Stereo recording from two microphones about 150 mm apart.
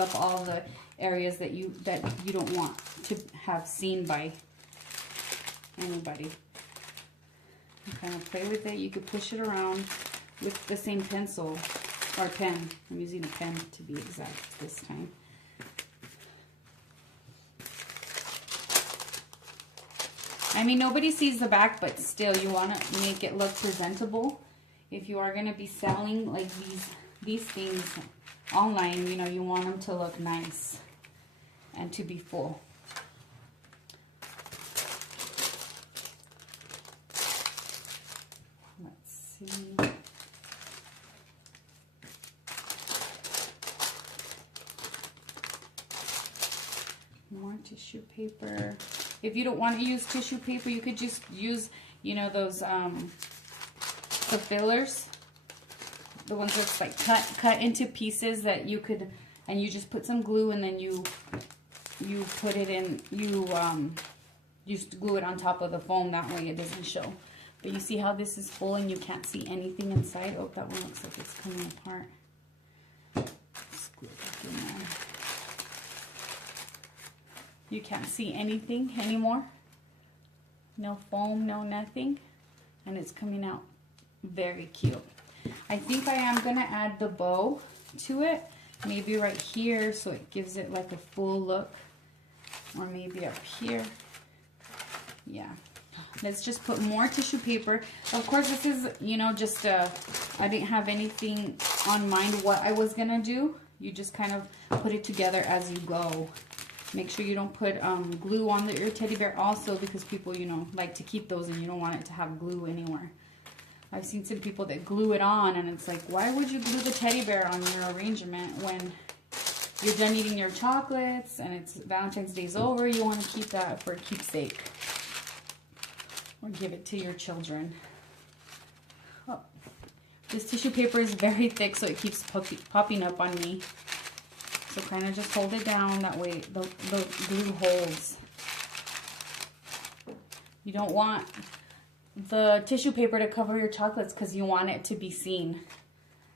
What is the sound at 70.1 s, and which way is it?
Speech, 40° left (ahead or behind).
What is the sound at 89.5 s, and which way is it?
Speech, 45° left (ahead or behind).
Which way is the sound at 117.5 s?
20° left (ahead or behind).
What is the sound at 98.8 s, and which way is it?
Speech, 45° left (ahead or behind).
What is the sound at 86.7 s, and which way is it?
Speech, 40° left (ahead or behind).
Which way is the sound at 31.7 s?
45° left (ahead or behind).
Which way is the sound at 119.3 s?
20° left (ahead or behind).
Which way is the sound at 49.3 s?
40° left (ahead or behind).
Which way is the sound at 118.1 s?
45° left (ahead or behind).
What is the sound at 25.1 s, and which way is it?
A woman's voice, 40° left (ahead or behind).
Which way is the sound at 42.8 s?
30° left (ahead or behind).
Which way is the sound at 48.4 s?
20° left (ahead or behind).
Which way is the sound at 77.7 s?
45° left (ahead or behind).